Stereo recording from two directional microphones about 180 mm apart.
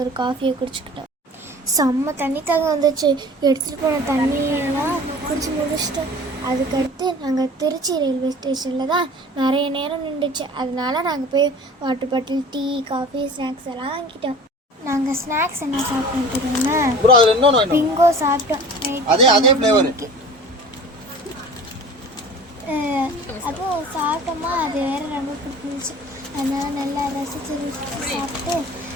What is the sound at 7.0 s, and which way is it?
A child's voice, 20° right (ahead or behind).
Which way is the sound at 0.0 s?
25° right (ahead or behind).